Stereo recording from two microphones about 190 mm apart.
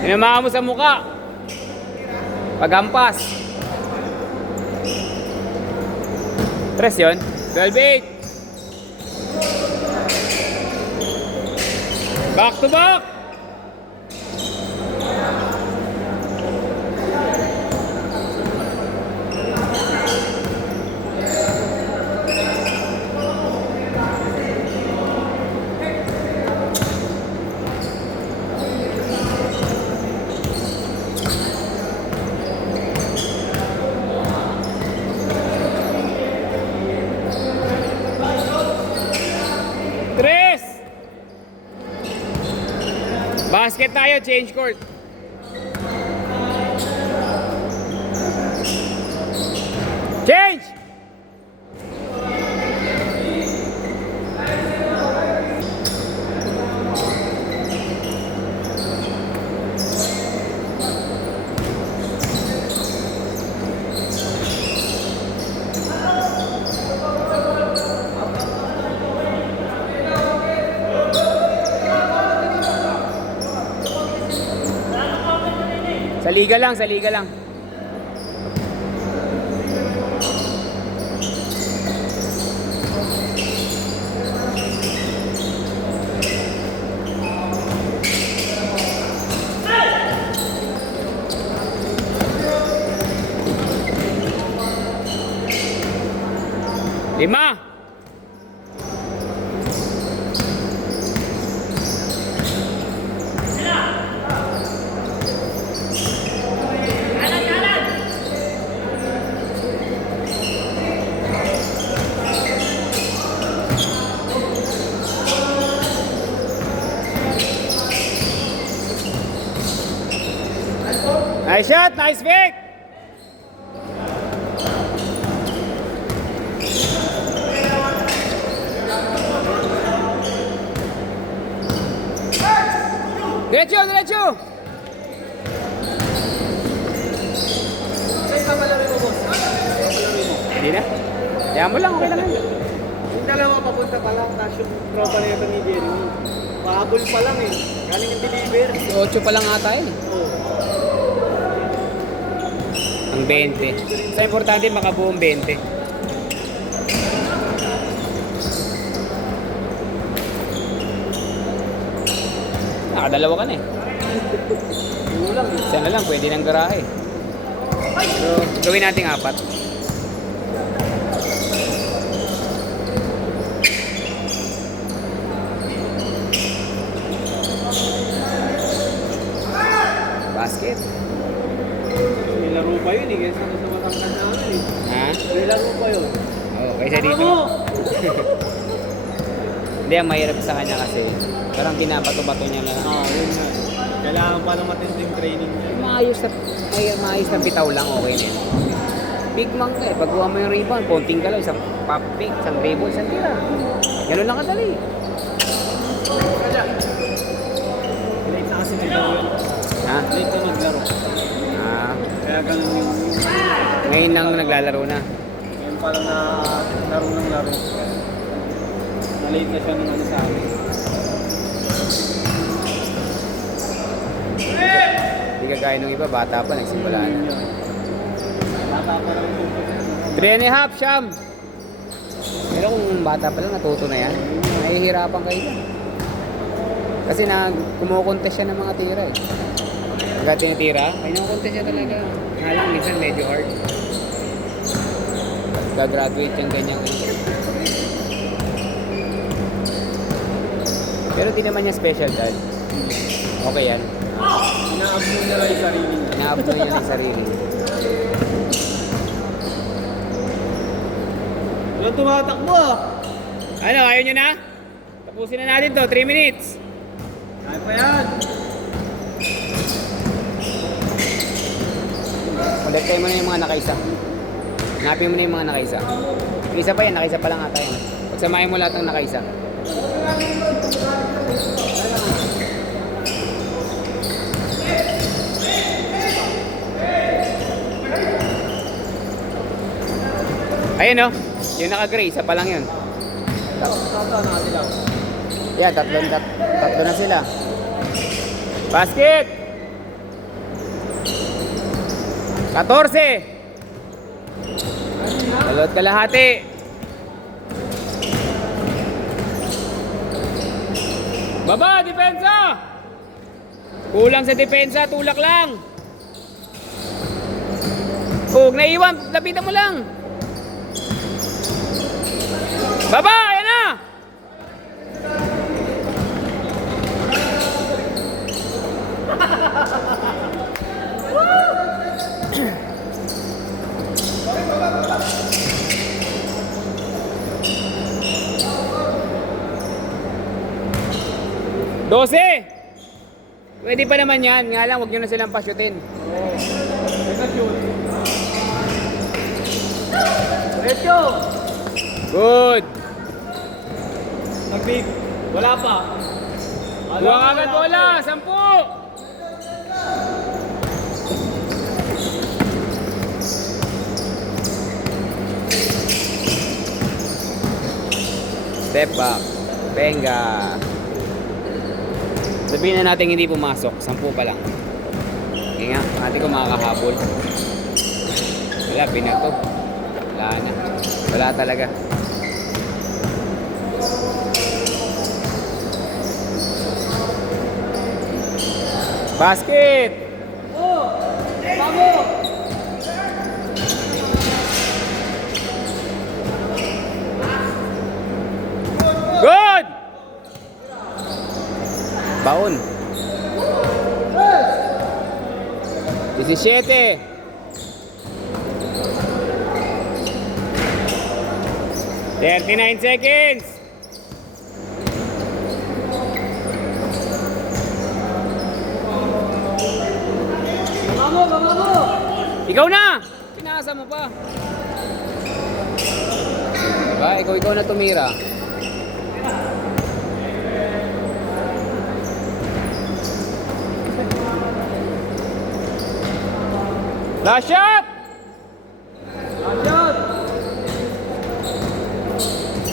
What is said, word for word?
Inamahan mo sa muka. Paghampas. Tres yun. twelve eight. Back to back. Basket tayo, change court. Change! Sa liga lang, sa liga lang. Lima. Nice shot, nice Vic! Diretso, diretso! Hindi na? Kaya mo lang, okay lang yan. Yung dalawa papunta pa lang, tapos yung tropa na ito ni Jeremy. Pahabol pa lang eh. Galing yung deliver. Ocho pa lang ata eh. Oo. Ang twenty. Sa importante makabuong twenty. Nakadalawa ka na eh. Isa na lang, pwede ng garahe. So, gawin natin apat. Basket. May laro pa yun eh, kaysa sa matangkan namin eh. Ha? May laro pa yun. Oo, kaysa dito. Hindi, ang mahirap sa kanya kasi parang kinabato-bato niya lang. Oo, yun nga. Kailangan pa ng matinding training niya. Maayos na, may, maayos na bitaw lang, okay na yun. Big man ka eh, pagkuha mo yung rebound, konting ka lang, isang pop pick, isang dribble, isang tira. Ganun lang kadali. Kaya, late na kasi naglaro yun. Ha? Late na naglaro. Ah. Kaya ganun yung... Ngayon lang naglalaro na. Ngayon parang na laro ng laro. Na-late na siya nung ano sa akin. Hindi kagaya nung iba, bata pa, nagsimula na. Bata pa lang. Three and a half, Sham! Pero kung bata pa lang natuto na yan, nahihirapan kayo yan. Kasi na kumukontest siya ng mga tira eh. Pagka tinitira, ay nakukontest siya talaga. Nga lang, minsan medyo hard. Gagraduate yung ganyang eh. Pero di naman niya special dad. Okay yan. Inaabno niya lang yung sarili. Inaabno niya lang yung sarili. Walang tumatakbo ah. Ano, ayaw nyo na? Tapusin na natin to, three minutes. Kaya pa yan. Ulit tayo mo na yung mga nakaisa. Hanapin mo na yung mga nakaisa. Isa pa yan, nakaisa pa lang ata yan. Pagsamahin mo lahat ng nakaisa. Ayun o, yung naka-gray, isa pa lang yun. Tatlo na sila. Yan, tatlo, tat, tatlo na sila. Basket! Katorse! Dalawat kalahati. Baba, depensa! Kulang sa depensa, tulak lang. Huwag naiwan, lapitan mo lang. Baba, ayan na! Dose! Pwede pa naman yan. Nga lang, huwag nyo na silang pasyutin. Oo. Ito shoot. Ito! Good! Mag-big. Wala pa. Huwag agad bola. Sampu! Step back. Benga. Sabihin na natin hindi pumasok. Sampu pa lang. Okay nga. Natin ko makakahabol. Wala. Binato. Wala na. Wala talaga. Basket! Oh! Bago! Good! Baon. seventeen. thirty-nine seconds. Vamos, vamos. Ikaw na. Pinasa mo pa. Diba? Ikaw, ikaw na tumira. Last shot! Last shot!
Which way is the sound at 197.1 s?
20° left (ahead or behind).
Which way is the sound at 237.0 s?
20° right (ahead or behind).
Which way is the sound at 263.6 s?
50° right (ahead or behind).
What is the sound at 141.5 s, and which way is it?
Speech, 15° right (ahead or behind).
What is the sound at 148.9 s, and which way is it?
Speech, 30° right (ahead or behind).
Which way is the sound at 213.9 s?
20° right (ahead or behind).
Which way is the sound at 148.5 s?
50° right (ahead or behind).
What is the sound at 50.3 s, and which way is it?
Basketball bounce, 10° right (ahead or behind).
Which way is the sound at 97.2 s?
45° left (ahead or behind).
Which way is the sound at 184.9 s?
40° right (ahead or behind).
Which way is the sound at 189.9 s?
5° right (ahead or behind).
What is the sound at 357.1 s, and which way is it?
A man's voice, 70° left (ahead or behind).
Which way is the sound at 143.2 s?
50° right (ahead or behind).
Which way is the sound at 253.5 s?
20° left (ahead or behind).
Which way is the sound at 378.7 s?
35° left (ahead or behind).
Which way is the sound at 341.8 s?
30° right (ahead or behind).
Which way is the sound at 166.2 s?
30° left (ahead or behind).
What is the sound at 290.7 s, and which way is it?
Music, centre (ahead or behind).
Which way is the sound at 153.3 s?
30° right (ahead or behind).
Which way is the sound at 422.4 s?
10° right (ahead or behind).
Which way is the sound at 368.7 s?
10° right (ahead or behind).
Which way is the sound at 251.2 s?
20° left (ahead or behind).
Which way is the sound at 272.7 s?
20° left (ahead or behind).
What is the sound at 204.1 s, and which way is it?
Speech, 15° left (ahead or behind).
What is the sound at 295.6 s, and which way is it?
Speech, 20° right (ahead or behind).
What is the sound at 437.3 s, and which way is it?
Speech, 35° right (ahead or behind).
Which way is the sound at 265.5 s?
45° right (ahead or behind).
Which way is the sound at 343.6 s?
45° right (ahead or behind).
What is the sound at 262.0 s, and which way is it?
A man's voice, 40° right (ahead or behind).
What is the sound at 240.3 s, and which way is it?
A woman's voice, 25° right (ahead or behind).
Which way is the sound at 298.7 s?
10° right (ahead or behind).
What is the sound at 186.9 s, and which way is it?
Speech, 45° right (ahead or behind).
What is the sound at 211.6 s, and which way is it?
Basketball bounce, 15° right (ahead or behind).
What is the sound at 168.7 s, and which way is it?
Speech, centre (ahead or behind).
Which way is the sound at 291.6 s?
5° right (ahead or behind).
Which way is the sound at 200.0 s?
15° left (ahead or behind).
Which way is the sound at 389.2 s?
15° right (ahead or behind).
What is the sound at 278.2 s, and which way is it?
Speech, 30° left (ahead or behind).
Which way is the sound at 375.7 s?
20° left (ahead or behind).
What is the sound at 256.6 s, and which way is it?
Speech, 20° right (ahead or behind).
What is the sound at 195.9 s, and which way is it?
Speech, 30° left (ahead or behind).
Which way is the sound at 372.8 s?
25° right (ahead or behind).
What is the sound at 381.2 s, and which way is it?
Speech, 20° left (ahead or behind).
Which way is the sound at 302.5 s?
15° right (ahead or behind).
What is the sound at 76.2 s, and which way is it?
Speech, 15° right (ahead or behind).